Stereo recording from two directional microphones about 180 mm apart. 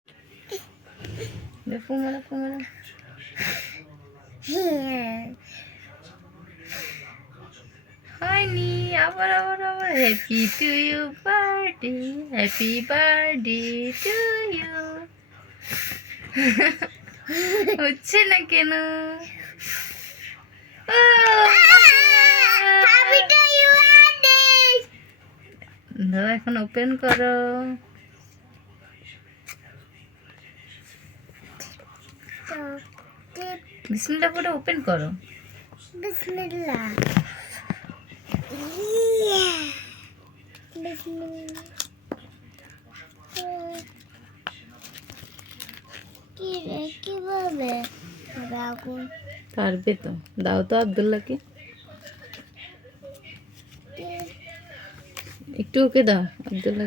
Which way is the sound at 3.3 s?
15° right (ahead or behind).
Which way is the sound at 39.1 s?
15° right (ahead or behind).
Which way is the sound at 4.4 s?
15° right (ahead or behind).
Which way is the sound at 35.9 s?
10° right (ahead or behind).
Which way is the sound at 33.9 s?
25° right (ahead or behind).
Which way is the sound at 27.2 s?
20° right (ahead or behind).